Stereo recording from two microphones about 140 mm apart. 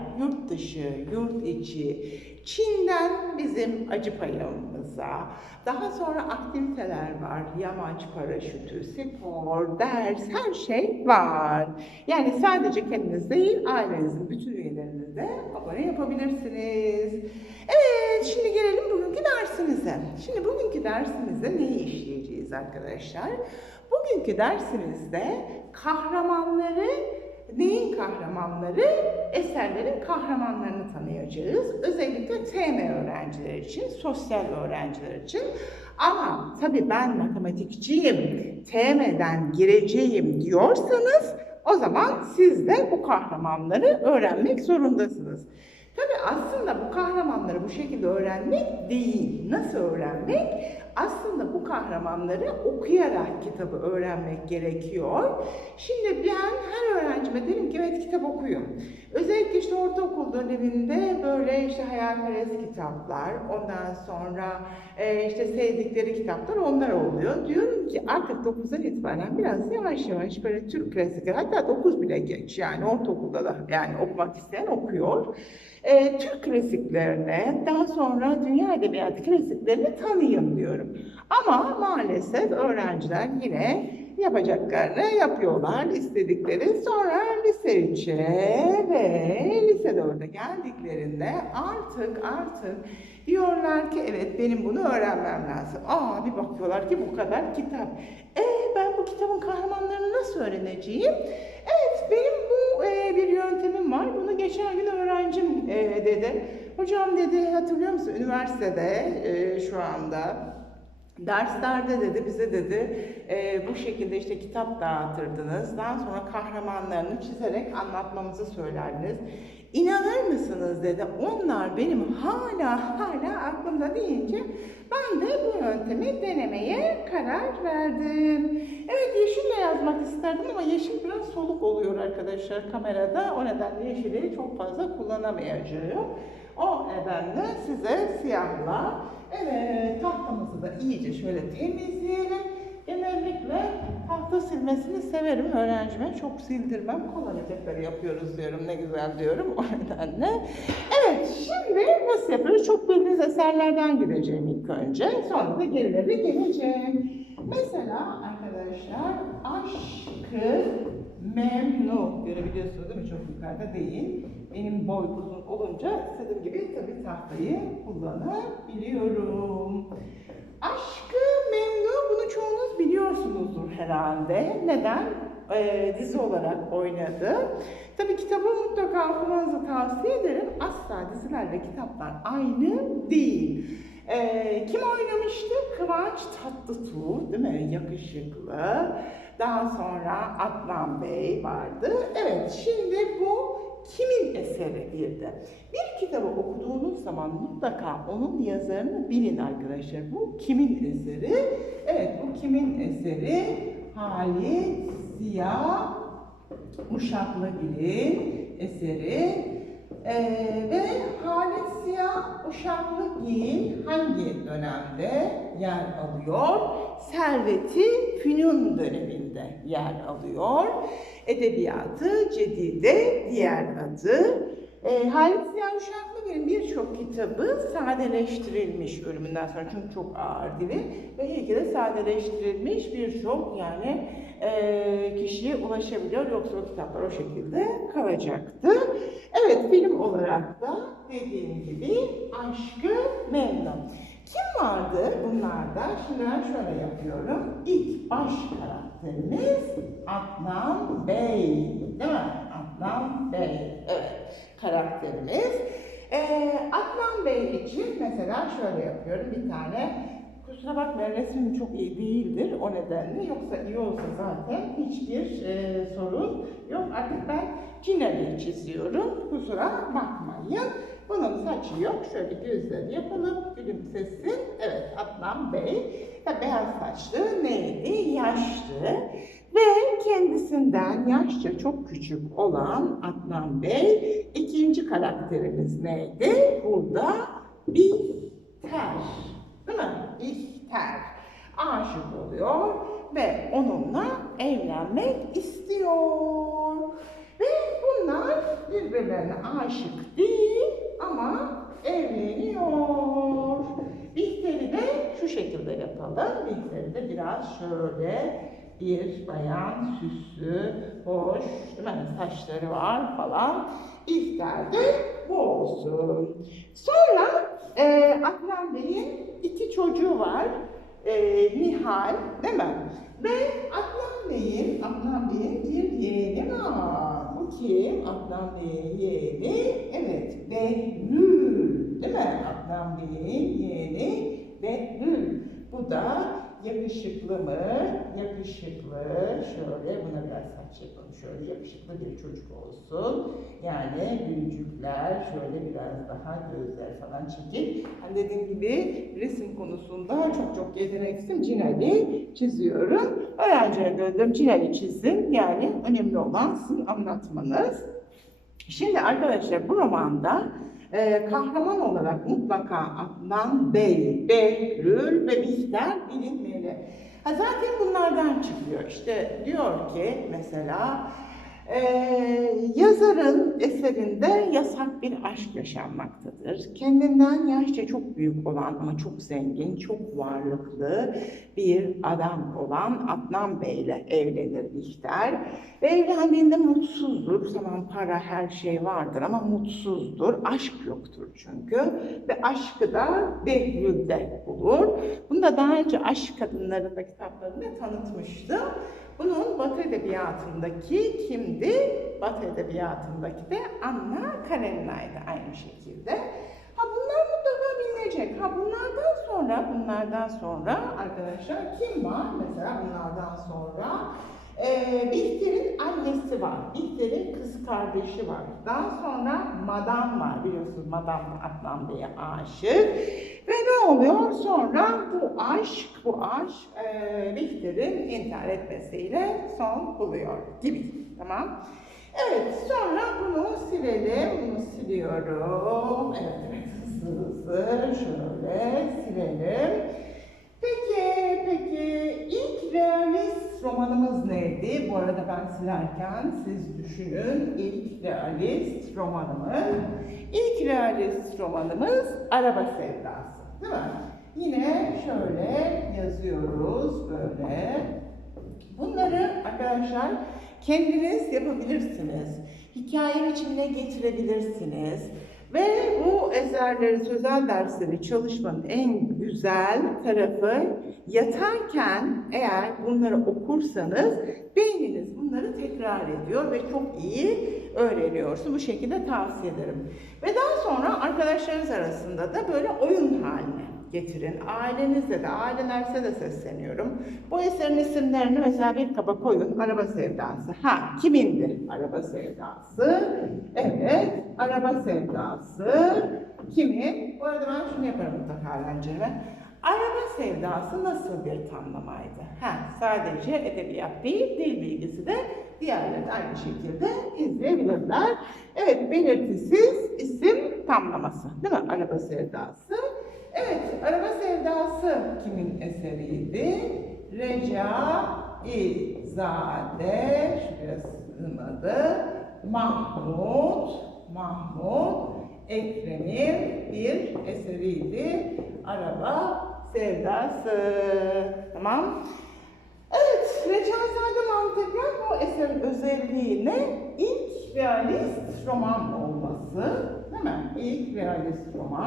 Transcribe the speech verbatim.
yurt dışı, yurt içi, Çin'den bizim acı payamıza, daha sonra aktiviteler var, yamaç paraşütü, spor, ders, her şey var. Yani sadece kendiniz değil, ailenizin bütün üyelerine de abone yapabilirsiniz. Evet, şimdi gelelim bugünkü dersimize. Şimdi bugünkü dersimizde neyi işleyeceğiz arkadaşlar? Bugünkü dersimizde kahramanları, neyin kahramanları? Eserlerin kahramanlarını tanıyacağız. Özellikle T M öğrenciler için, sosyal öğrenciler için. Ama tabii ben matematikçiyim, T M'den gireceğim diyorsanız o zaman siz de bu kahramanları öğrenmek zorundasınız. Tabii aslında bu kahramanları bu şekilde öğrenmek değil. Nasıl öğrenmek? Aslında bu kahramanları okuyarak kitabı öğrenmek gerekiyor. Şimdi ben her öğrencime derim ki evet kitap okuyun. Özellikle işte ortaokul döneminde böyle işte hayalperest kitaplar, ondan sonra e, işte sevdikleri kitaplar onlar oluyor. Diyorum ki artık dokuzdan itibaren biraz yavaş yavaş böyle Türk klasikleri, hatta dokuz bile geç yani ortaokulda da yani okumak isteyen okuyor. E, Türk klasiklerine, daha sonra dünya edebiyatı klasiklerini tanıyın diyorum. Ama maalesef öğrenciler yine yapacaklarını yapıyorlar, istedikleri. Sonra lise üçe ve lise dörde geldiklerinde artık artık diyorlar ki evet benim bunu öğrenmem lazım. Aa bir bakıyorlar ki bu kadar kitap. E ben bu kitabın kahramanlarını nasıl öğreneceğim? Evet benim bu e, bir yöntemim var. Bunu geçen gün öğrencim e, dedi. Hocam dedi hatırlıyor musun üniversitede e, şu anda derslerde dedi bize dedi e, bu şekilde işte kitap dağıtırdınız. Daha sonra kahramanlarını çizerek anlatmamızı söylerdiniz. İnanır mısınız dedi. Onlar benim hala hala aklımda deyince ben de bu yöntemi denemeye karar verdim. Evet yeşille yazmak isterdim ama yeşil biraz soluk oluyor arkadaşlar kamerada. O nedenle yeşili çok fazla kullanamayacağım. O nedenle size siyahla evet tahtamızı da iyice şöyle temizleyelim. Genellikle tahta silmesini severim öğrencime. Çok sildirmem. Kolaylıkları yapıyoruz diyorum. Ne güzel diyorum. O nedenle. Evet şimdi nasıl yapıyoruz? Çok bildiğiniz eserlerden gideceğim ilk önce. Sonra da gerileri geleceğim. Mesela arkadaşlar Aşk-ı Memnu. Görebiliyorsunuz değil mi? Çok yukarıda değil. Benim boy uzun olunca istediğim gibi tabii tahtayı kullanabiliyorum. Aşk-ı Memnu, bunu çoğunuz biliyorsunuzdur herhalde. Neden? Ee, dizi olarak oynadı. Tabii kitabı mutlaka okumanızı tavsiye ederim. Asla diziler ve kitaplar aynı değil. Ee, kim oynamıştı? Kıvanç Tatlıtuğ, değil mi? Yakışıklı. Daha sonra Adnan Bey vardı. Evet, şimdi bu kimin eseri bir de? Bir kitabı okuduğunuz zaman mutlaka onun yazarını bilin arkadaşlar. Bu kimin eseri? Evet, bu kimin eseri? Halit Ziya Uşaklıgil'in eseri. Ee, ve Halit Ziya Uşaklıgil hangi dönemde yer alıyor? Servet-i Fünun döneminde yer alıyor. Edebiyatı Cedide diğer adı. E, Halit Ziya Uşaklıgil'in birçok kitabı sadeleştirilmiş ölümünden sonra çünkü çok ağır dili ve iyi ki de sadeleştirilmiş birçok yani e, kişiye ulaşabiliyor yoksa o kitaplar o şekilde kalacaktı. Evet film olarak da dediğim gibi Aşk-ı Memnu. Kim vardı bunlarda? Şimdi ben şöyle yapıyorum. İlk baş karakterimiz Adnan Bey. Değil mi? Adnan Bey. Evet. Karakterimiz. Ee, Adnan Bey için mesela şöyle yapıyorum. Bir tane, kusura bakmayın resmim çok iyi değildir o nedenle. Yoksa iyi olsa zaten hiçbir e, sorun yok. Artık ben Cinali çiziyorum. Kusura bakmayın. Bunun saçı yok. Şöyle gözleri yapalım. Gülümsesin. Evet Adnan Bey. Beyaz saçlı, neydi? Yaşlı. Ve kendisinden yaşça çok küçük olan Adnan Bey. İkinci karakterimiz neydi? Burada Bihter. Değil mi? İhter. Aşık oluyor ve onunla evlenmek istiyor. Ve bunlar birbirlerine aşık değil ama evleniyor. Bihter'i de şu şekilde yapalım. Bihter'i de biraz şöyle bir bayan, süslü, hoş, değil mi? Saçları var falan. Bihter de bu olsun. Sonra e, Adnan Bey'in iki çocuğu var. E, Nihal, değil mi? Ve Adnan Bey'in, Adnan Bey'in bir yeğeni var. Bu kim? Adnan Bey'in yeğeni. Evet, Behlül. Değil mi? Adnan Bey'in yeğeni Behlül. Bu da yakışıklı mı? Yakışıklı. Şöyle, buna biraz saç yapalım. Şöyle yakışıklı bir çocuk olsun. Yani gülücükler, şöyle biraz daha gözler falan çekip. Hani dediğim gibi resim konusunda çok çok yeteneksizim. Cinali çiziyorum. Öğrencilere gördüm, Cinali çizin. Yani önemli olan sizin anlatmanız. Şimdi arkadaşlar bu romanda Ee, kahraman olarak mutlaka Adnan Bey, Behlül ve Bihter bilinmeli. Ha, zaten bunlardan çıkıyor. İşte diyor ki mesela e, yazarın eserinde yasak bir aşk yaşanmaktadır. Kendinden yaşça çok büyük olan ama çok zengin, çok varlıklı bir adam olan Adnan Bey ile evlenir Bihter. Ve evlendiğinde mutsuzdur. Tamam, para, her şey vardır ama mutsuzdur. Aşk yoktur çünkü. Ve aşkı da Behlül'de bulur. Bunu da daha önce aşk kadınlarında kitaplarında tanıtmıştım. Bunun Batı Edebiyatı'ndaki kimdi? Batı Edebiyatı'ndaki de Anna Karenina'ydı aynı şekilde. Ha bunlar mutlaka bilinecek. Ha bunlardan sonra, bunlardan sonra arkadaşlar kim var? Mesela bunlardan sonra Ee, Bihter'in annesi var, Bihter'in kız kardeşi var. Daha sonra Madam var, biliyorsunuz Madam Adnan Bey'e aşık. Ve ne oluyor? Sonra bu aşk, bu aşk e, Bihter'in intihar etmesiyle son buluyor gibi. Tamam. Evet, sonra bunu silelim, bunu siliyorum. Evet, evet, hızlı hızlı şöyle silelim. Peki, peki ilk realist romanımız neydi? Bu arada ben silerken siz düşünün. İlk realist romanımız. İlk realist romanımız Araba Sevdası. Değil mi? Yine şöyle yazıyoruz böyle. Bunları arkadaşlar kendiniz yapabilirsiniz. Hikaye biçimine getirebilirsiniz. Ve bu eserleri, sözel dersleri çalışmanın en güzel tarafı yatarken eğer bunları okursanız beyniniz bunları tekrar ediyor ve çok iyi öğreniyorsunuz. Bu şekilde tavsiye ederim. Ve daha sonra arkadaşlarınız arasında da böyle oyun haline getirin. Ailenizle de, ailelerse de sesleniyorum. Bu eserin isimlerini mesela bir kaba koyun. Araba Sevdası. Ha, kimindi Araba Sevdası? Evet, Araba Sevdası. Kimin? Bu arada ben şunu yaparım mutlaka öğrencilerime. Araba sevdası nasıl bir tanımlaydı? Ha, sadece edebiyat değil, dil bilgisi de diğerleri de aynı şekilde izleyebilirler. Evet, belirtisiz isim tamlaması. Değil mi? Araba Sevdası. Evet, Araba Sevdası kimin eseriydi? Recaizade, şurası sığmadı. Mahmut, Mahmut Ekrem'in bir eseriydi. Araba Sevdası. Tamam. Evet, Recaizade mantıken bu eserin özelliği ne? İlk realist roman olması. Değil mi? İlk realist roman.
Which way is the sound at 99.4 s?
5° right (ahead or behind).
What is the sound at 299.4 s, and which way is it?
A woman's voice, 5° left (ahead or behind).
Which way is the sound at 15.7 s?
15° right (ahead or behind).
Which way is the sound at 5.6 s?
Centre (ahead or behind).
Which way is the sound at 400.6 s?
5° right (ahead or behind).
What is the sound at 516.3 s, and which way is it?
A woman's voice, 10° right (ahead or behind).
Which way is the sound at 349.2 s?
Centre (ahead or behind).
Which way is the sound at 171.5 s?
Centre (ahead or behind).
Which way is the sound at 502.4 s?
15° right (ahead or behind).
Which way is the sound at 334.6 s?
20° left (ahead or behind).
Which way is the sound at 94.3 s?
Centre (ahead or behind).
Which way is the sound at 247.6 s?
20° left (ahead or behind).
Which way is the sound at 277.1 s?
25° right (ahead or behind).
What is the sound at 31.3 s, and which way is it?
A woman's voice, 10° right (ahead or behind).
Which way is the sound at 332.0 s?
25° left (ahead or behind).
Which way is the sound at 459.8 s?
10° left (ahead or behind).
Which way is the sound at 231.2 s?
15° right (ahead or behind).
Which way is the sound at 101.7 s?
Centre (ahead or behind).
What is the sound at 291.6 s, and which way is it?
Speech, 10° right (ahead or behind).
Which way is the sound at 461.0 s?
20° right (ahead or behind).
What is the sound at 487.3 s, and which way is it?
A woman's voice, centre (ahead or behind).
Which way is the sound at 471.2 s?
15° right (ahead or behind).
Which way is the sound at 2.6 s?
Centre (ahead or behind).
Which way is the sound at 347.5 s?
25° left (ahead or behind).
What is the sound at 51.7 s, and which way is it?
A woman's voice, 10° right (ahead or behind).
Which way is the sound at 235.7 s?
10° right (ahead or behind).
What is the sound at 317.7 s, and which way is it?
A woman's voice, 15° left (ahead or behind).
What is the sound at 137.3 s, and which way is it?
A woman's voice, centre (ahead or behind).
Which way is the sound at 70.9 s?
5° right (ahead or behind).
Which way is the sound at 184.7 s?
10° right (ahead or behind).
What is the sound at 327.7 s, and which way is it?
A man's voice, 30° left (ahead or behind).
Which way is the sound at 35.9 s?
5° right (ahead or behind).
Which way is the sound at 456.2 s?
20° left (ahead or behind).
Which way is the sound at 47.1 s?
10° right (ahead or behind).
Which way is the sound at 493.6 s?
5° left (ahead or behind).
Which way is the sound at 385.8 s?
15° right (ahead or behind).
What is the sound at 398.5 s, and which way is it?
Speech, 20° right (ahead or behind).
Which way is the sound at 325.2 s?
25° left (ahead or behind).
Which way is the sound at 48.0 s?
10° right (ahead or behind).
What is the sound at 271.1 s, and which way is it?
A woman's voice, 25° right (ahead or behind).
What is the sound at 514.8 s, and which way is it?
A woman's voice, 10° right (ahead or behind).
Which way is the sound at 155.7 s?
15° left (ahead or behind).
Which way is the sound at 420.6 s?
20° left (ahead or behind).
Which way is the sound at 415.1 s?
30° left (ahead or behind).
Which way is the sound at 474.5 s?
10° right (ahead or behind).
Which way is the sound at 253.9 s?
25° left (ahead or behind).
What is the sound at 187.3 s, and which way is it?
A woman's voice, 10° right (ahead or behind).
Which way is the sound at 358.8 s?
5° right (ahead or behind).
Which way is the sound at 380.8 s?
25° right (ahead or behind).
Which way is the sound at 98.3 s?
5° right (ahead or behind).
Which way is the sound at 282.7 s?
Centre (ahead or behind).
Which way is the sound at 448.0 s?
20° left (ahead or behind).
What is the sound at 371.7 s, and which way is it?
A woman's voice, 10° right (ahead or behind).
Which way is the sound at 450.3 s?
Centre (ahead or behind).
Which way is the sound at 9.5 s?
10° right (ahead or behind).